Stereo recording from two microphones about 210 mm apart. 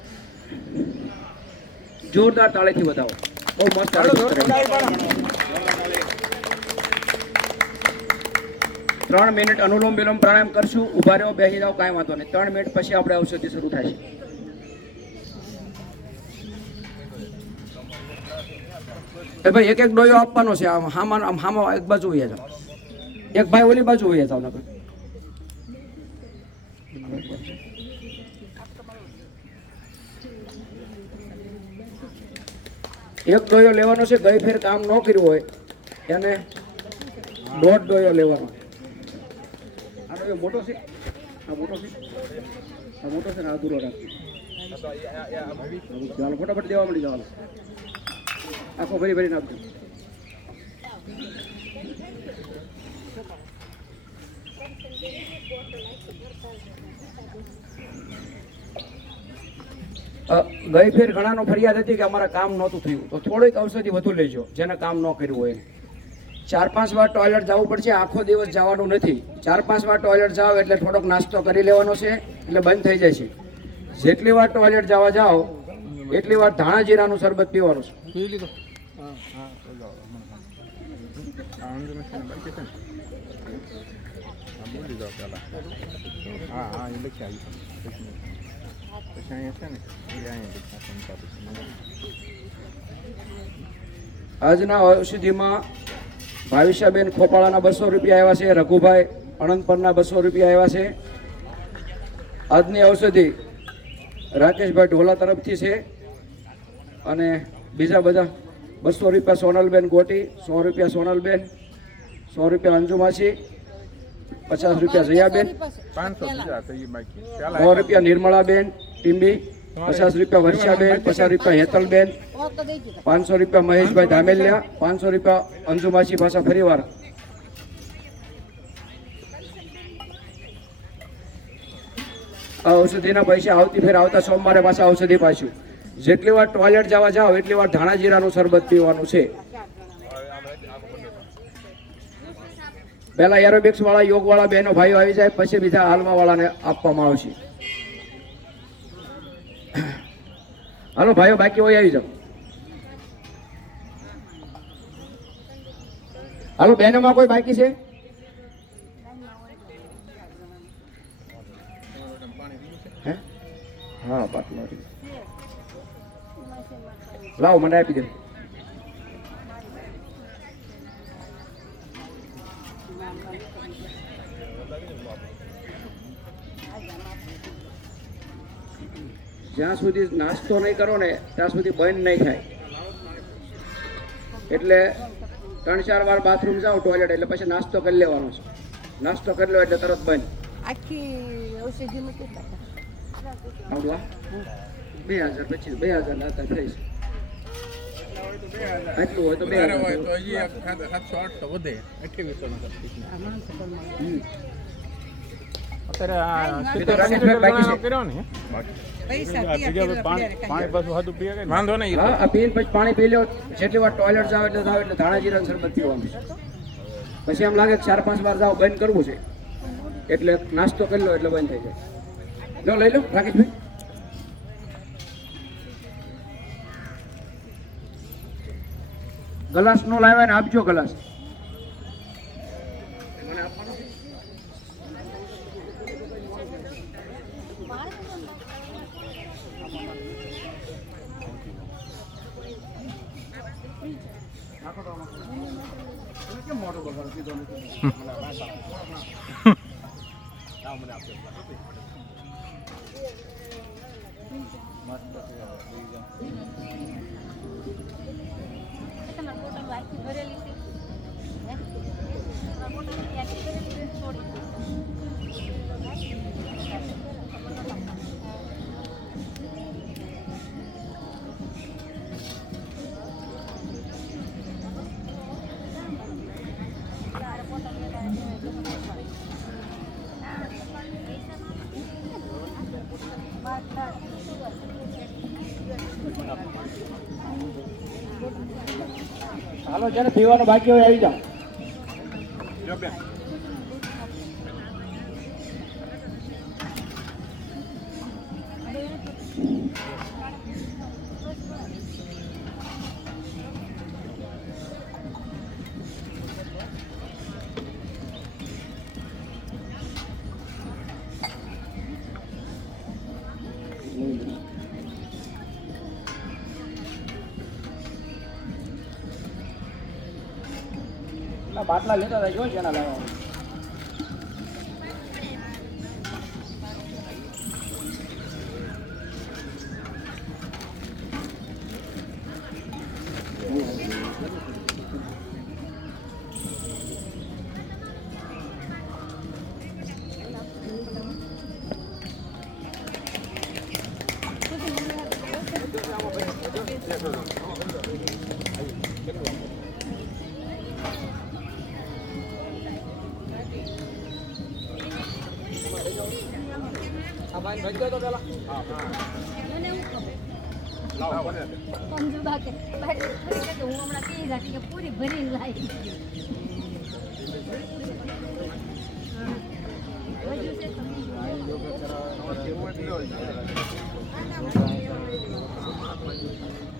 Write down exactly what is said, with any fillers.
જોરદાર તાળીથી વધાવો. બહુ મસ્ત ત્રણ મિનિટ અનુલોમ વિલોમ પ્રાણાયામ કરશું. ઉભા રહ્યો, બેસી જાઓ, કાંઈ વાંધો નહીં. ત્રણ મિનિટ પછી આપણે ઔષધિ શરૂ થશે. એ ભાઈ એક એક ડોયો આપવાનો છે. આમ હામાં આમ હામાં એક બાજુ વહી જાઓ, એક ભાઈ ઓલી બાજુ વહી જાઓ. નકર એક ડોયો લેવાનો છે. ગઈ ફેર કામ ન કર્યું હોય એને દોઢ ડોયો લેવાનો. આ ડોયો મોટો છે, આ મોટો છે, આ મોટો છે ને આ દૂરો રાખજો. ચાલો ફટાફટ દેવા મળી જવાનું. આખો ભરી ભરી નાખજો. ગઈ ફેર ઘણાનો ફરિયાદ હતી કે અમારા કામ નહોતું થયું, તો થોડીક ઔષધિ વધુ લેજો જેને કામ ન કર્યું હોય. ચાર પાંચ વાર ટોયલેટ જવું પડશે. આખો દિવસ જવાનું નથી. ચાર પાંચ વાર ટોયલેટ જાઓ એટલે થોડોક નાસ્તો કરી લેવાનો છે, એટલે બંધ થઈ જાય છે. જેટલી વાર ટોયલેટ જવા જાઓ એટલી વાર ધાણા જીરાનું શરબત પીવાનું છે. આજના ઔષધિમાં ભાવિશાબેન ખોપાળાના બસો રૂપિયા આવ્યા છે. રઘુભાઈ અનંતપરના બસો રૂપિયા આવ્યા છે. આજની ઔષધિ રાકેશભાઈ ઢોલા તરફથી છે અને બીજા બધા બસો રૂપિયા સોનલબેન ગોટી, સો રૂપિયા સોનલબેન, સો રૂપિયા અંજુમાસી, પચાસ રૂપિયા જયાબેન, સો રૂપિયા નિર્મળાબેન ટીમ્બી, પચાસ રૂપિયા વર્ષાબેન, પચાસ રૂપિયા હેતલબેન, પાંચસો રૂપિયા મહેશભાઈ ધામેલિયા, પાંચસો રૂપિયા અંજુમાસી પાછા ફરીવાર. આ ઔષધિના પૈસા આવતી ફેર આવતા સોમવારે પાછા ઔષધિ પાછું. જેટલી વાર ટોયલેટ જવા જાઓ એટલી વાર ધાણા જીરાનું શરબત પીવાનું છે. પહેલા એરોબિક્સ વાળા યોગ વાળા બહેનો ભાઈઓ આવી જાય, પછી બીજા હાલવા વાળાને આપવામાં આવશે. હાલો ભાઈઓ બાકી હોય આવી જાઓ. હાલો બહેનોમાં કોઈ બાકી છે? હા પાટલો લાવો મને આપી દે. જ્યાં સુધી નાસ્તો નહીં કરો ને ત્યાં સુધી બંધ નહીં થાય. એટલે ત્રણ ચાર વાર બાથરૂમ જાઓ ટોયલેટ એટલે પછી નાસ્તો કરી લેવાનો છે. નાસ્તો કરલો એટલે તરત બંધ. આખી ઔષધિ મૂકી આવડવા બે હજાર પચીસ બે હજાર નાતા થઈશ. આટલું હોય તો બે હજાર હોય તો હજી સાતસો આઠસો વધે અઠ્યાવીસો ના પાણી પી લો. જેટલી વાર ટોયલેટ જાવ એટલે જાવ એટલે ધાણા જીરા શરબત પીવાનું. પછી એમ લાગે ચાર પાંચ વાર જાવ બંધ કરવું છે એટલે નાસ્તો કરી લો એટલે બંધ થઈ જાય. લો લઈ લો રાકેશભાઈ. ગ્લાસ નો લાવ્યા ને આપજો ગ્લાસ. હાલો જેને પીવાનું બાકી હોય આવી જાઓ. બાટલા લેતા હતા જો જેના લાવવા. પૂરી ભરી લાવી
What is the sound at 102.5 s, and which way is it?
A man's voice, 55° right (ahead or behind).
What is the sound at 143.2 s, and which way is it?
Speech, 50° right (ahead or behind).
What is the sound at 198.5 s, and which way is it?
A man's voice, 45° right (ahead or behind).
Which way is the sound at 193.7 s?
55° right (ahead or behind).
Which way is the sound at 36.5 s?
60° left (ahead or behind).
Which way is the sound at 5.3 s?
50° right (ahead or behind).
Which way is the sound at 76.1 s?
55° right (ahead or behind).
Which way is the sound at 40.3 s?
50° right (ahead or behind).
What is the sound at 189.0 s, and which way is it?
A man's voice, 55° right (ahead or behind).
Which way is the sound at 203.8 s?
55° right (ahead or behind).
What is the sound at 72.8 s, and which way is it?
A man's voice, 20° left (ahead or behind).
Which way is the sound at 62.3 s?
10° left (ahead or behind).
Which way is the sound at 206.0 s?
10° right (ahead or behind).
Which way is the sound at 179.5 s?
55° right (ahead or behind).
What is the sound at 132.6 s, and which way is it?
A man's voice, 55° right (ahead or behind).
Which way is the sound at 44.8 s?
10° left (ahead or behind).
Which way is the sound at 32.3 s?
60° left (ahead or behind).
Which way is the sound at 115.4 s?
20° right (ahead or behind).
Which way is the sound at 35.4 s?
60° left (ahead or behind).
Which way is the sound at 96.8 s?
55° right (ahead or behind).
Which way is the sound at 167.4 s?
55° right (ahead or behind).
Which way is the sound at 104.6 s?
55° right (ahead or behind).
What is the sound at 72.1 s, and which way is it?
Speech, 55° right (ahead or behind).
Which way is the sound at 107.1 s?
55° right (ahead or behind).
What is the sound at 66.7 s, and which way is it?
A man's voice, 5° right (ahead or behind).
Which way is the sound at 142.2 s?
50° right (ahead or behind).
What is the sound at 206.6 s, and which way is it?
A man's voice, 50° right (ahead or behind).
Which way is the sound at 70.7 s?
50° right (ahead or behind).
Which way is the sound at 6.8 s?
55° right (ahead or behind).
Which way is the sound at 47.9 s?
5° left (ahead or behind).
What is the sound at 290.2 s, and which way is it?
A man's voice, 30° right (ahead or behind).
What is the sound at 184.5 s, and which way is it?
A man's voice, 55° right (ahead or behind).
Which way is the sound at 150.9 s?
55° right (ahead or behind).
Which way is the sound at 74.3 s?
55° right (ahead or behind).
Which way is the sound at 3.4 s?
55° left (ahead or behind).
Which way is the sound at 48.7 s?
50° right (ahead or behind).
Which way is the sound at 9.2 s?
50° left (ahead or behind).